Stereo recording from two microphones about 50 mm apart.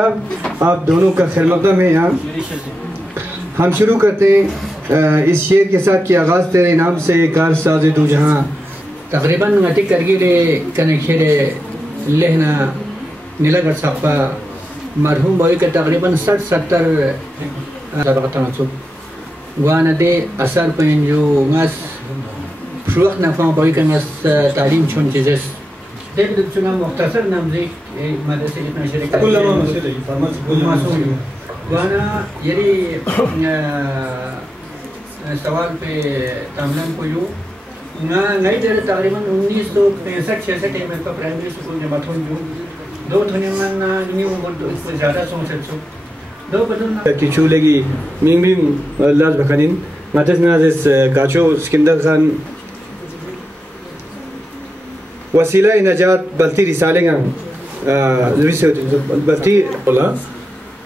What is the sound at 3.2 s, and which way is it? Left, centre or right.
Speech, right.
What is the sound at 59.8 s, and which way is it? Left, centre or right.
Speech, right.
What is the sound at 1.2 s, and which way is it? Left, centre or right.
A man's voice, right.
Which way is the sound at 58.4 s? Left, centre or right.
Right.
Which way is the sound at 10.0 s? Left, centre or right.
Right.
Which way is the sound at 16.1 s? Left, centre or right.
Right.